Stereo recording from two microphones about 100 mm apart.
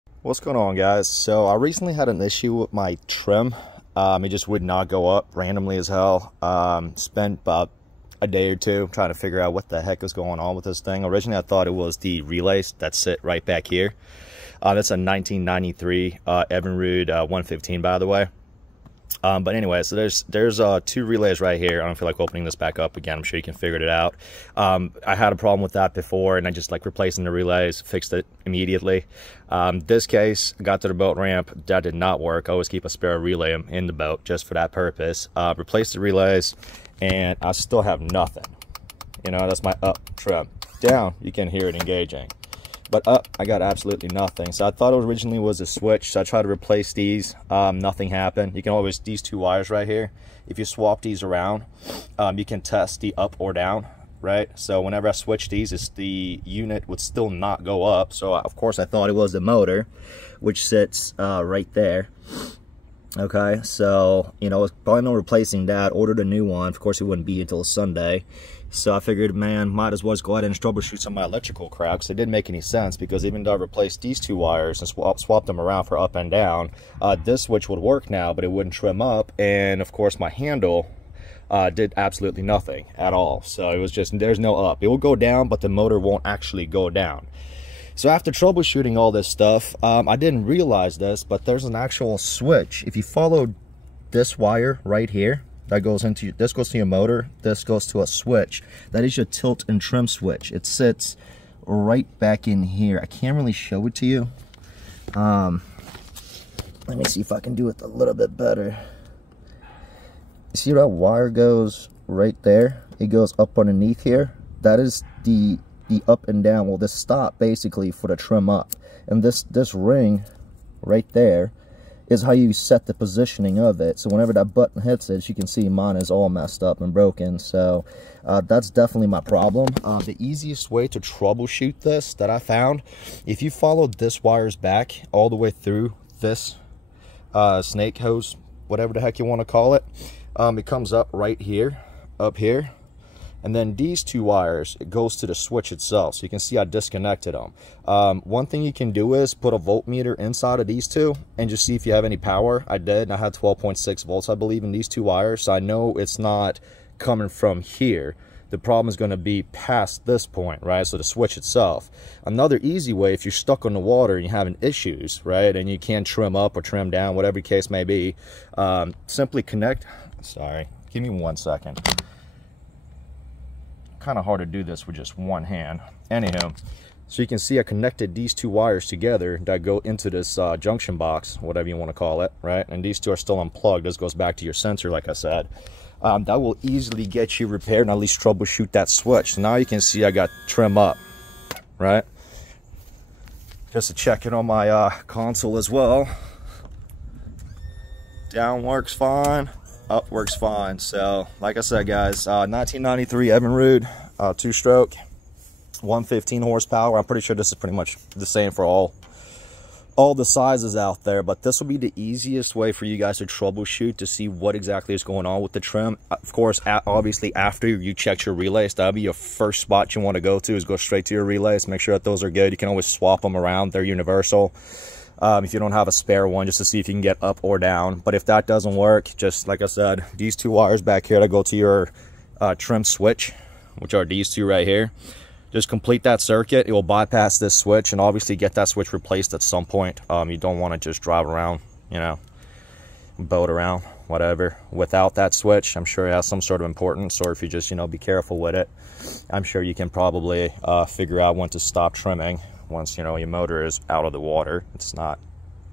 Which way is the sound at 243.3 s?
25° left (ahead or behind).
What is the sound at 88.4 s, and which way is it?
Speech, 65° left (ahead or behind).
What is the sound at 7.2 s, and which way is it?
Speech, 45° left (ahead or behind).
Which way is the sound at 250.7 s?
60° left (ahead or behind).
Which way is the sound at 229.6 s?
60° right (ahead or behind).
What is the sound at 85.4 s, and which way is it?
Speech, 65° left (ahead or behind).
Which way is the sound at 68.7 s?
75° left (ahead or behind).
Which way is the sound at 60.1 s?
15° left (ahead or behind).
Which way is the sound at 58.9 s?
30° left (ahead or behind).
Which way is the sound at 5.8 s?
25° left (ahead or behind).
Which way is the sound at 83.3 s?
90° left.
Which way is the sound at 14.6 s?
15° left (ahead or behind).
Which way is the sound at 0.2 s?
20° left (ahead or behind).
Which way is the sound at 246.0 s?
10° left (ahead or behind).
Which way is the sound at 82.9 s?
50° left (ahead or behind).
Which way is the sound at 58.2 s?
60° left (ahead or behind).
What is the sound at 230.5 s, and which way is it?
Speech, 50° left (ahead or behind).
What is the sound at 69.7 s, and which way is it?
Speech, 90° left.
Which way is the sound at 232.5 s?
Centre (ahead or behind).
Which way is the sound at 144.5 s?
90° left.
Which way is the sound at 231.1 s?
45° left (ahead or behind).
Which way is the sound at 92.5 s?
15° right (ahead or behind).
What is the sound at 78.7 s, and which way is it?
Speech, 45° left (ahead or behind).